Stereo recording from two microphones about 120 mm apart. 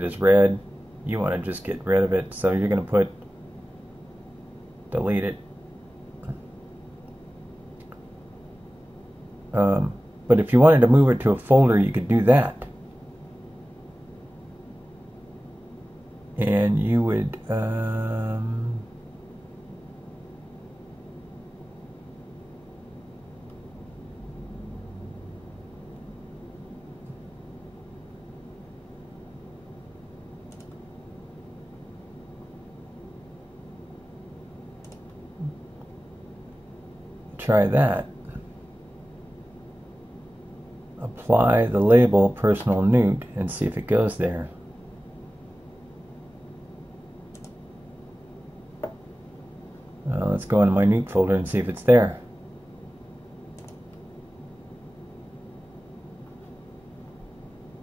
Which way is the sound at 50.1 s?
15° right (ahead or behind).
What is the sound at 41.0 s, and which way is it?
Speech, 15° right (ahead or behind).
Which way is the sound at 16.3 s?
15° right (ahead or behind).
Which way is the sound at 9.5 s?
15° right (ahead or behind).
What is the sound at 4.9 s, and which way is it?
Speech, 15° right (ahead or behind).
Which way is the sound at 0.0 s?
15° right (ahead or behind).